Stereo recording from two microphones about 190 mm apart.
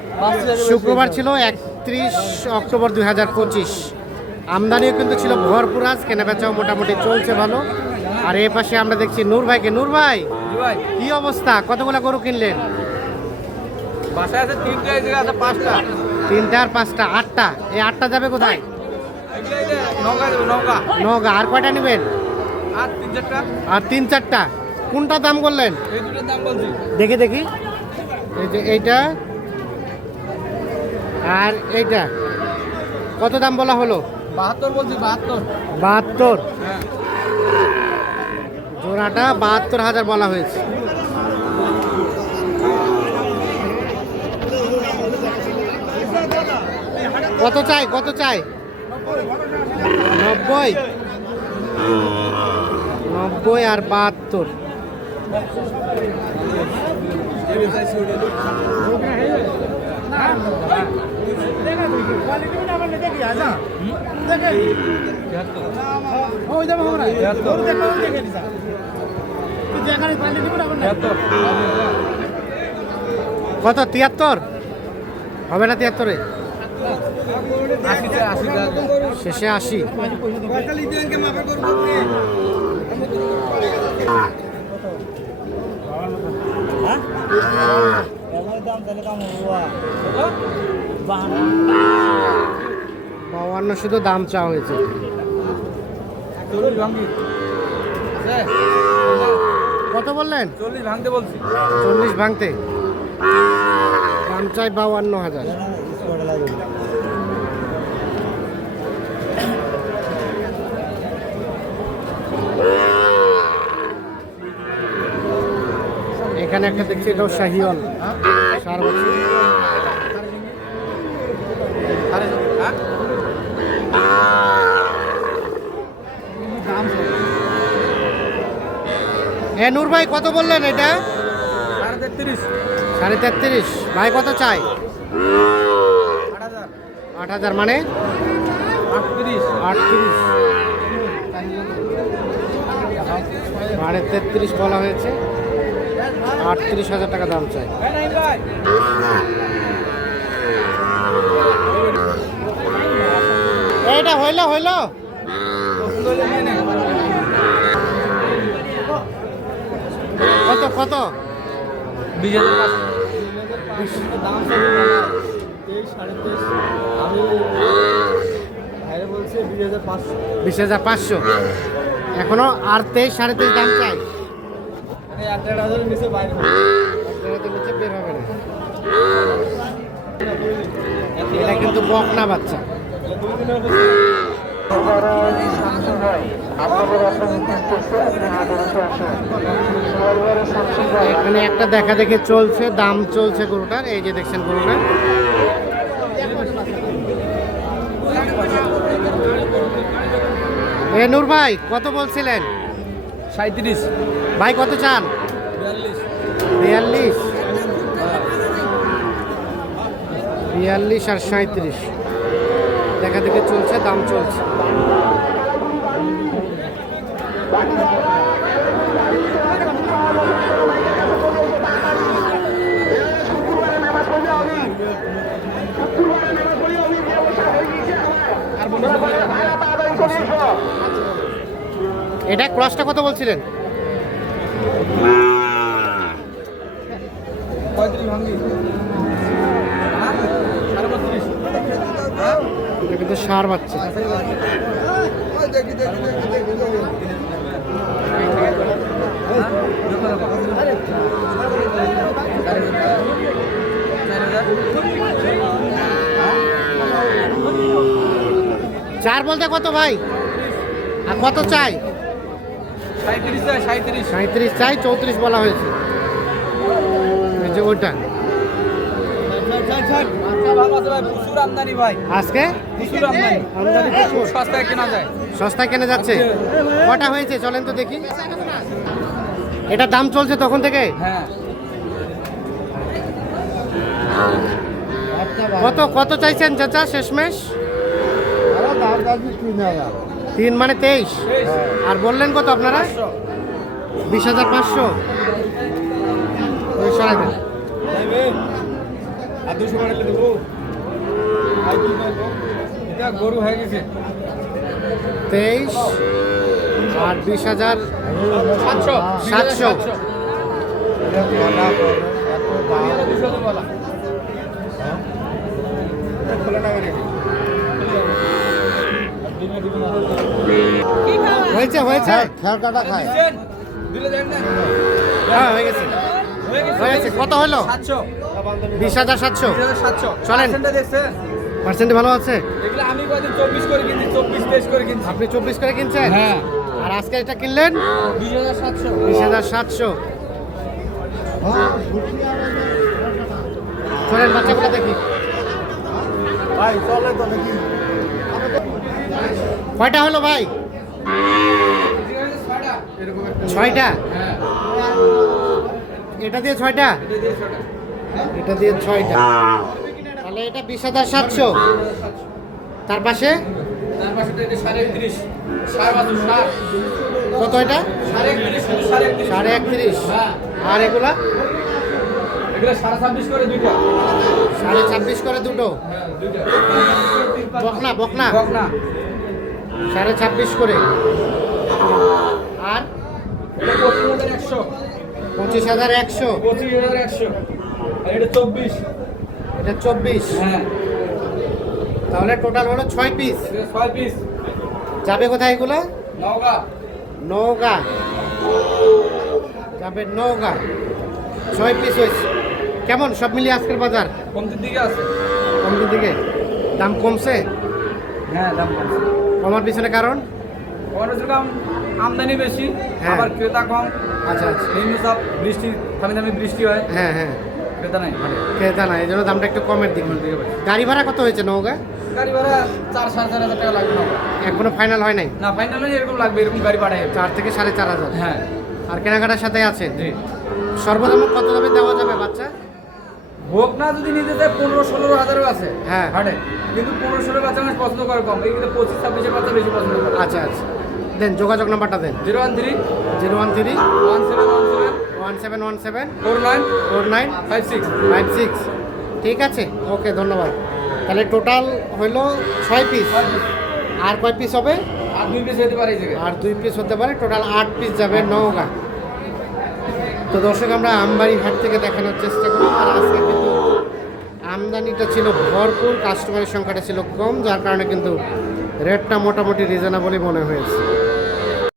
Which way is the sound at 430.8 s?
Centre (ahead or behind).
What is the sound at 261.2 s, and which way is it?
A woman's voice, centre (ahead or behind).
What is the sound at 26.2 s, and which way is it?
Speech, 30° right (ahead or behind).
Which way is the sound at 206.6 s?
5° right (ahead or behind).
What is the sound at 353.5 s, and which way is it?
Speech, centre (ahead or behind).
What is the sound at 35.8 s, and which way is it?
Speech, 10° right (ahead or behind).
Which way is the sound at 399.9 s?
Centre (ahead or behind).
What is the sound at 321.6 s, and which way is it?
Speech, centre (ahead or behind).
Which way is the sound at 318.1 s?
50° left (ahead or behind).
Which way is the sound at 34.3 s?
20° left (ahead or behind).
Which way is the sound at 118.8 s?
40° left (ahead or behind).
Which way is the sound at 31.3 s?
10° right (ahead or behind).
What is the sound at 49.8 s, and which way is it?
Speech, 35° right (ahead or behind).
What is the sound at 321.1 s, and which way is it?
Speech, 55° right (ahead or behind).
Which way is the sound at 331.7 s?
Centre (ahead or behind).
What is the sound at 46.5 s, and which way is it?
Chatter, 60° right (ahead or behind).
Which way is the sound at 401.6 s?
Centre (ahead or behind).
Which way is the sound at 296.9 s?
Centre (ahead or behind).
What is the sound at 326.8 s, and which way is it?
Speech, centre (ahead or behind).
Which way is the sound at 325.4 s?
Centre (ahead or behind).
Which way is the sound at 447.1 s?
Centre (ahead or behind).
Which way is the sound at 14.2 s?
10° right (ahead or behind).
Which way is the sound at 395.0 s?
Centre (ahead or behind).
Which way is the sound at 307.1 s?
Centre (ahead or behind).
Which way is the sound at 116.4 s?
5° right (ahead or behind).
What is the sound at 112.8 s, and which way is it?
Livestock, 30° left (ahead or behind).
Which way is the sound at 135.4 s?
25° left (ahead or behind).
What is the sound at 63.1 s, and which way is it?
Speech, 15° right (ahead or behind).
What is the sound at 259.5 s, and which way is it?
A woman's voice, centre (ahead or behind).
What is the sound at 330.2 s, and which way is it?
Speech, centre (ahead or behind).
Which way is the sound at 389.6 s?
Centre (ahead or behind).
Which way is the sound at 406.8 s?
Centre (ahead or behind).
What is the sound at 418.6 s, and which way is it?
Speech, centre (ahead or behind).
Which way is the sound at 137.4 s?
Centre (ahead or behind).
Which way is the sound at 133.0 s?
Centre (ahead or behind).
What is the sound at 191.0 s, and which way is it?
Speech, 5° left (ahead or behind).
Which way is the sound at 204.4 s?
Centre (ahead or behind).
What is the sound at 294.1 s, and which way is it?
Speech, centre (ahead or behind).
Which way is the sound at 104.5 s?
10° right (ahead or behind).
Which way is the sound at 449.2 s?
Centre (ahead or behind).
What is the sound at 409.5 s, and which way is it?
Speech, centre (ahead or behind).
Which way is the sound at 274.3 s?
Centre (ahead or behind).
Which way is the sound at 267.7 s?
5° right (ahead or behind).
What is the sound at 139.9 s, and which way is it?
Livestock, 50° left (ahead or behind).